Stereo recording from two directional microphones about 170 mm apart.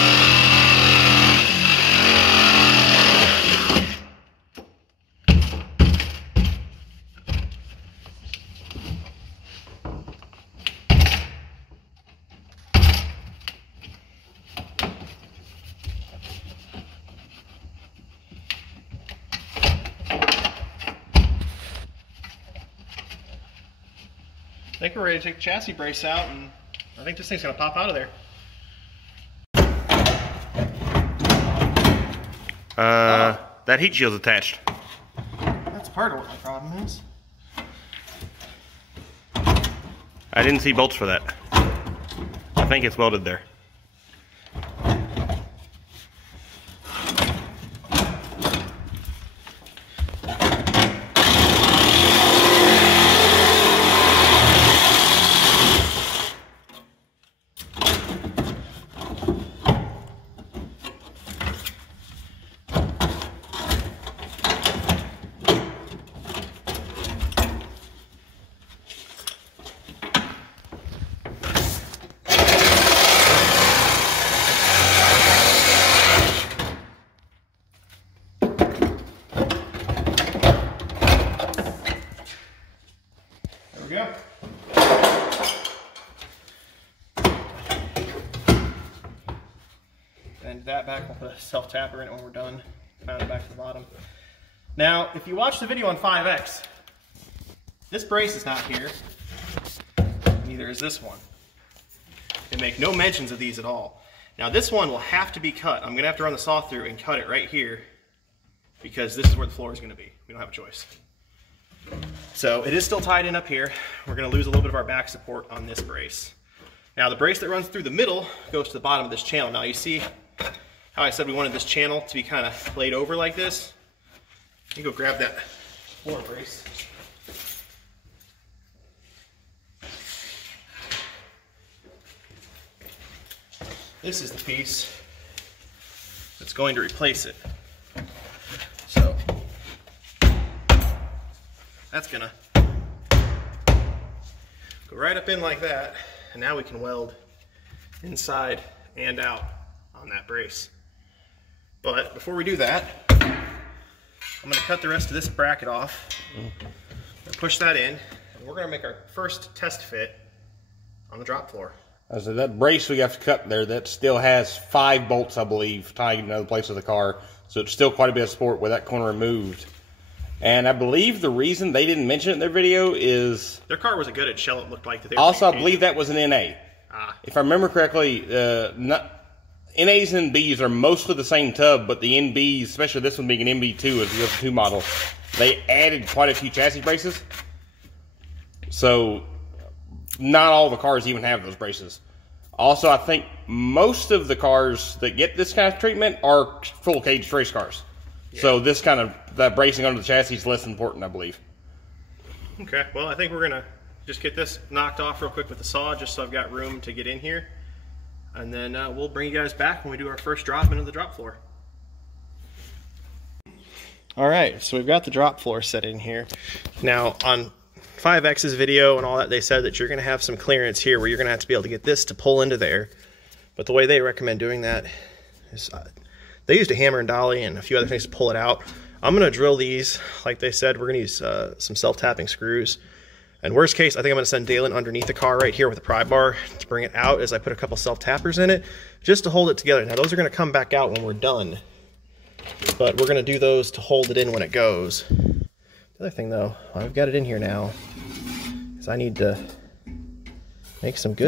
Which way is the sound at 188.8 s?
15° left (ahead or behind).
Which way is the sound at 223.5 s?
30° right (ahead or behind).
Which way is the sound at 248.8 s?
15° left (ahead or behind).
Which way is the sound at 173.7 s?
10° right (ahead or behind).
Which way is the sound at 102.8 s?
10° right (ahead or behind).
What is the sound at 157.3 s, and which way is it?
Speech, 10° right (ahead or behind).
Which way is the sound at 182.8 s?
15° left (ahead or behind).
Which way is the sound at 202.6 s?
15° right (ahead or behind).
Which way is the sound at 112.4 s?
20° right (ahead or behind).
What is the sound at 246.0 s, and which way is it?
Speech, 15° left (ahead or behind).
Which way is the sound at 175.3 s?
15° left (ahead or behind).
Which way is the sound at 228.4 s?
10° right (ahead or behind).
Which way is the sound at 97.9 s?
5° right (ahead or behind).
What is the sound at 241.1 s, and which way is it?
Speech, 45° right (ahead or behind).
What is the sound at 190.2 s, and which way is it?
Speech, 15° left (ahead or behind).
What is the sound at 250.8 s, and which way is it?
Speech, 20° left (ahead or behind).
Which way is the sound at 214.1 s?
25° right (ahead or behind).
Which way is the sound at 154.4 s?
5° right (ahead or behind).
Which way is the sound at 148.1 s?
15° right (ahead or behind).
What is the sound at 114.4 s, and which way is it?
Speech, 15° right (ahead or behind).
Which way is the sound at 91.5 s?
10° right (ahead or behind).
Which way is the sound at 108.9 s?
10° right (ahead or behind).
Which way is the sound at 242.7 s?
30° right (ahead or behind).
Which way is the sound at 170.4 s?
15° left (ahead or behind).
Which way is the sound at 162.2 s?
15° left (ahead or behind).